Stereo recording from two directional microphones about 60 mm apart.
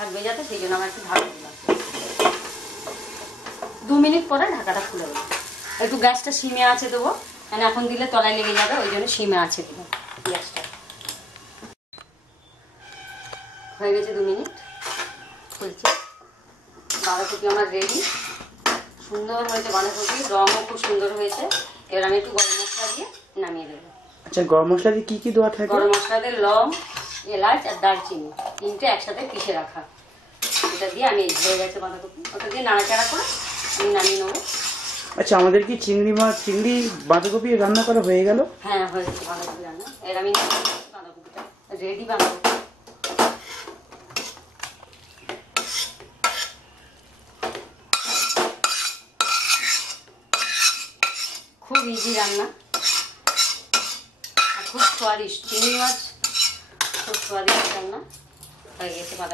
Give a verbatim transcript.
থাকবে যাতে, সেই জন্য আমরা একটু ঢাকা দিলাম। দু মিনিট পরে ঢাকাটা খুলে দেবো। একটু গ্যাসটা সিমে আছে দেবো, কারণ এখন দিলে তলায় লেগে যাবে, ওই জন্য সিমে আছে দিলাম গ্যাসটা। হয়ে গেছে দু মিনিট, খুলছে। বাঁধাকপি আমার রেডি, সুন্দর হয়েছে বাঁধাকপি, রঙও খুব সুন্দর হয়েছে। এবার আমি একটু গরম মশলা দিয়ে নামিয়ে দেবো। আচ্ছা, গরম মশলা দিয়ে কি কি দেওয়া থাকে? গরম মশলা দিয়ে লং, এলাচ আর দারচিনি তিনটে একসাথে পিষে রাখা, এটা দিয়ে আমি হয়ে গেছে বাঁধাকপি, ওটা দিয়ে নাড়াচাড়া করে আমি নামিয়ে নেবো। আচ্ছা, আমাদের কি চিংড়ি মাছ চিংড়ি বাঁধাকপি রান্না করা হয়ে গেল? হ্যাঁ, হয়ে গেছে বাঁধাকপি রান্না। এর আমি বাঁধাকপিটা রেডি বাঁধাকপি। খুব ইজি রান্না আর খুব স্বাদিষ্ট, চিংড়ি মাছ খুব স্বাদিষ্ট রান্না হয়ে গেছে।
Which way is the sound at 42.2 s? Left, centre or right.
Centre.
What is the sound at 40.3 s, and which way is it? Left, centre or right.
Dishes, centre.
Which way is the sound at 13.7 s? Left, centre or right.
Centre.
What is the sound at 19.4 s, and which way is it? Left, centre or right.
Speech, centre.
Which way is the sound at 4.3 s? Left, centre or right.
Left.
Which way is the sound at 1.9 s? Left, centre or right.
Centre.